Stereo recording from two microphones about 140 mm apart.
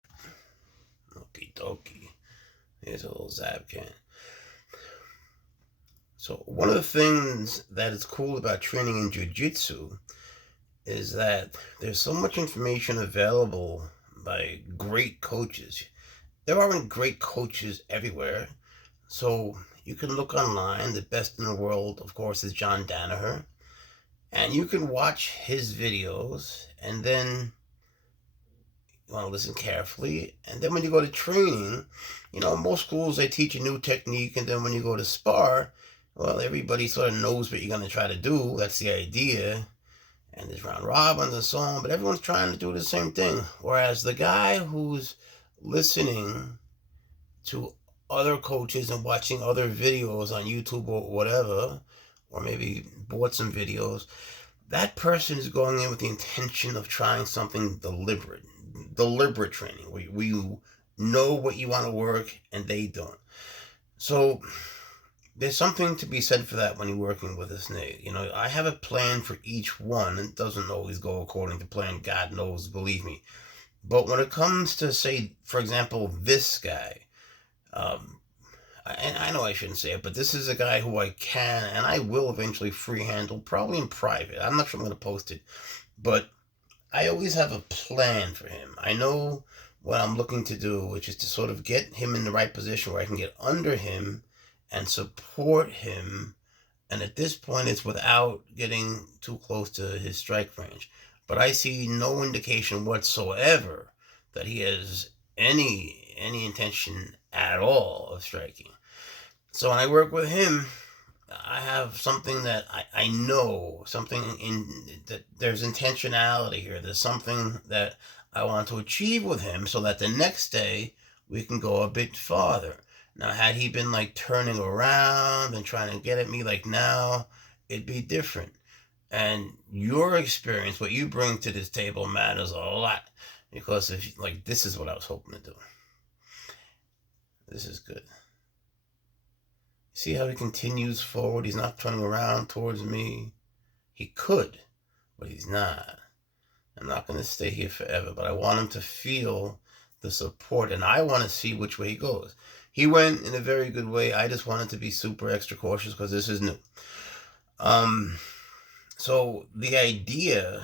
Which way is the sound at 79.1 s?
60° right (ahead or behind).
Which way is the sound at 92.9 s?
45° right (ahead or behind).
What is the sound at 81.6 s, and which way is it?
Speech, 55° right (ahead or behind).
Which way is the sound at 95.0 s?
55° right (ahead or behind).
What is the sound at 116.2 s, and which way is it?
Speech, 55° right (ahead or behind).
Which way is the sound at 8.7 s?
45° right (ahead or behind).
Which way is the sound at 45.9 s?
50° right (ahead or behind).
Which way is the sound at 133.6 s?
55° right (ahead or behind).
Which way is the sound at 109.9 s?
45° right (ahead or behind).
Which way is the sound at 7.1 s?
55° right (ahead or behind).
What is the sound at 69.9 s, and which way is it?
Speech, 50° right (ahead or behind).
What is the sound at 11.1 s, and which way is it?
Speech, 45° right (ahead or behind).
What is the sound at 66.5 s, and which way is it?
Speech, 55° right (ahead or behind).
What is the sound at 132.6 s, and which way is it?
Speech, 70° right (ahead or behind).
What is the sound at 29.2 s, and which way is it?
Speech, 55° right (ahead or behind).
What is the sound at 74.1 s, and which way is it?
Speech, 55° right (ahead or behind).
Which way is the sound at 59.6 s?
55° right (ahead or behind).